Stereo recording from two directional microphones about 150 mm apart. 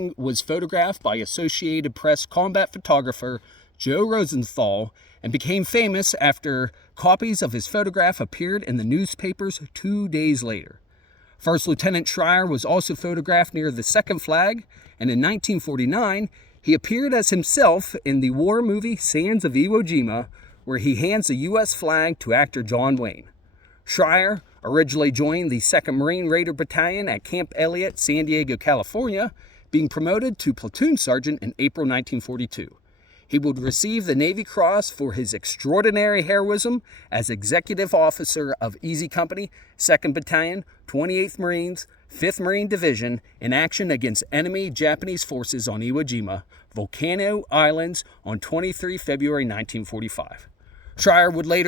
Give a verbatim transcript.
was photographed by Associated Press combat photographer Joe Rosenthal and became famous after copies of his photograph appeared in the newspapers two days later. First Lieutenant Schreier was also photographed near the second flag, and in nineteen forty-nine, he appeared as himself in the war movie Sands of Iwo Jima, where he hands the U S flag to actor John Wayne. Schreier originally joined the second Marine Raider Battalion at Camp Elliott, San Diego, California, being promoted to platoon sergeant in April nineteen forty-two. He would receive the Navy Cross for his extraordinary heroism as executive officer of Easy Company, second Battalion, twenty-eighth Marines, fifth Marine Division, in action against enemy Japanese forces on Iwo Jima, Volcano Islands, on the twenty-third of February nineteen forty-five. Schreier would later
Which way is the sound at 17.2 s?
30° left (ahead or behind).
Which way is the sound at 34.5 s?
30° left (ahead or behind).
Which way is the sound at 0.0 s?
30° left (ahead or behind).